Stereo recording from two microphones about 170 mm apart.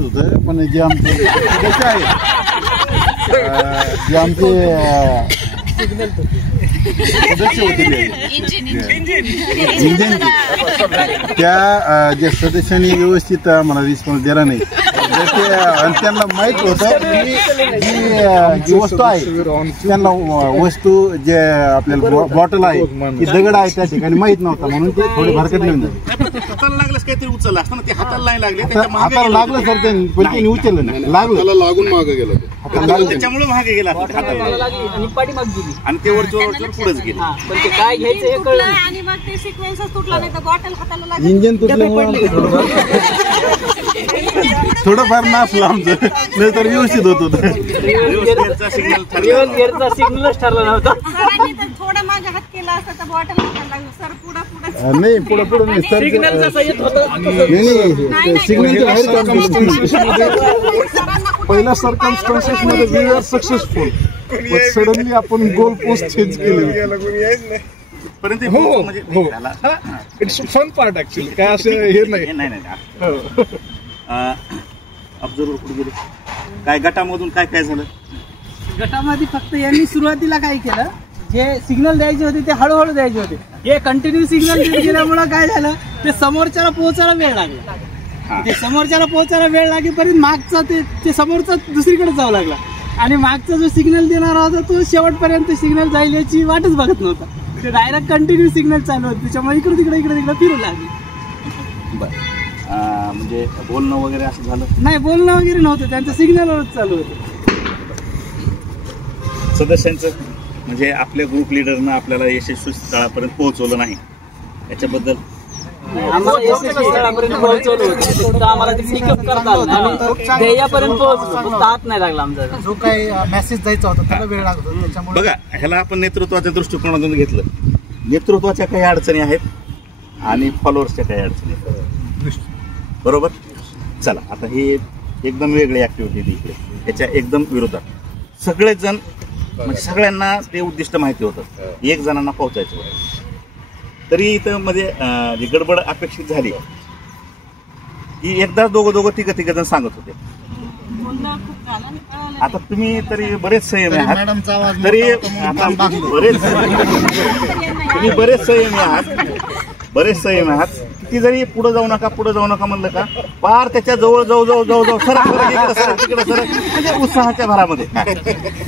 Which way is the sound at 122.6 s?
25° right (ahead or behind).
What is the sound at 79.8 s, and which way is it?
A man's voice, 10° right (ahead or behind).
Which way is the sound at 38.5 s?
70° right (ahead or behind).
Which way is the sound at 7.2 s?
60° right (ahead or behind).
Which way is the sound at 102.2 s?
75° right (ahead or behind).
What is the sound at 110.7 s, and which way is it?
Speech, 75° right (ahead or behind).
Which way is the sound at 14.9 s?
35° right (ahead or behind).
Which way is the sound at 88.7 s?
50° right (ahead or behind).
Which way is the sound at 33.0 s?
65° right (ahead or behind).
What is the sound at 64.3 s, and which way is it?
A man's voice, 60° right (ahead or behind).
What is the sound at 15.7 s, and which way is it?
Speech, 35° right (ahead or behind).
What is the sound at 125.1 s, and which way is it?
A man's voice, 80° right.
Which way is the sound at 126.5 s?
60° right (ahead or behind).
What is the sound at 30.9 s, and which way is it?
Speech, 60° right (ahead or behind).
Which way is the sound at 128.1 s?
25° right (ahead or behind).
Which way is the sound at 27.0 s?
35° right (ahead or behind).